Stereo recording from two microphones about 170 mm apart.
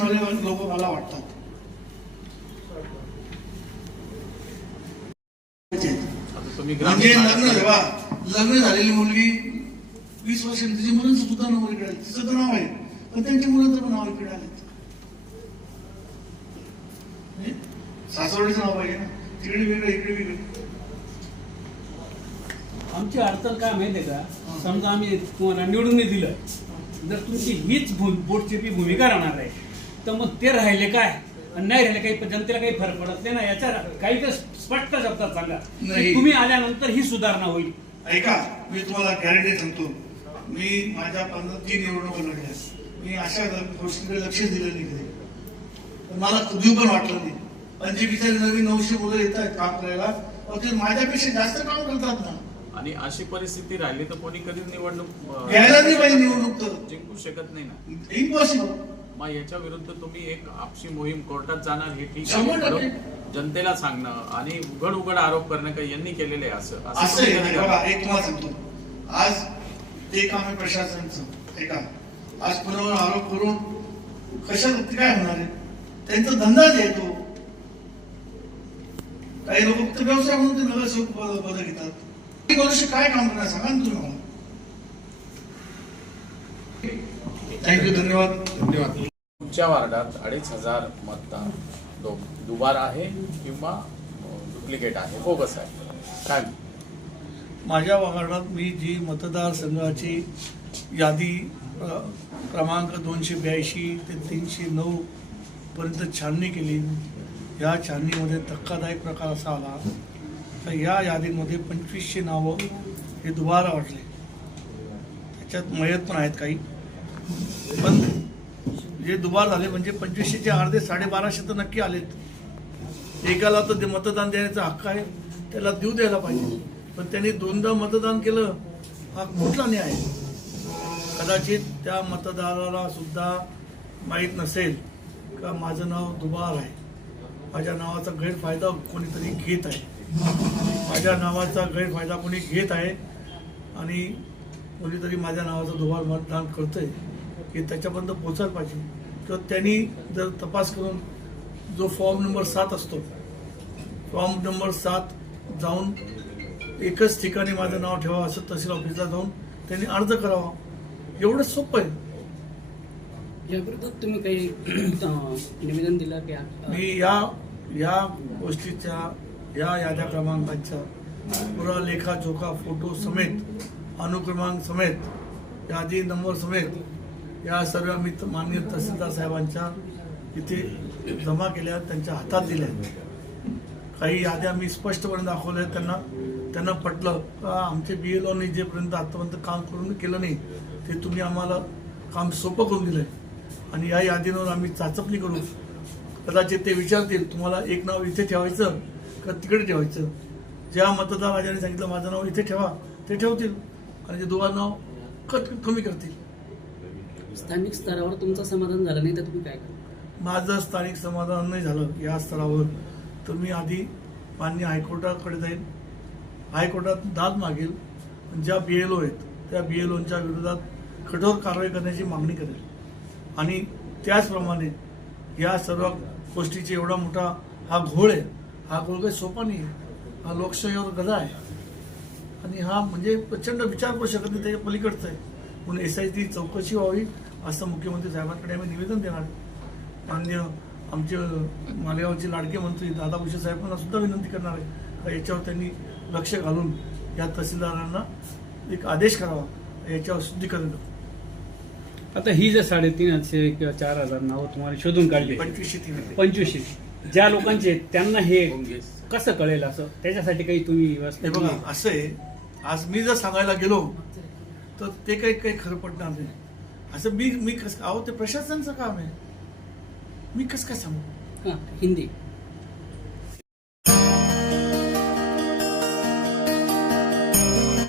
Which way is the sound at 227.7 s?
10° left (ahead or behind).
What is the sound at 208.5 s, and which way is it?
Speech, 70° left (ahead or behind).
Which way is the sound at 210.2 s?
10° left (ahead or behind).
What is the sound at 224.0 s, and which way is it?
A man's voice, 10° left (ahead or behind).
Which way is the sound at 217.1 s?
10° left (ahead or behind).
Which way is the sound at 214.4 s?
15° left (ahead or behind).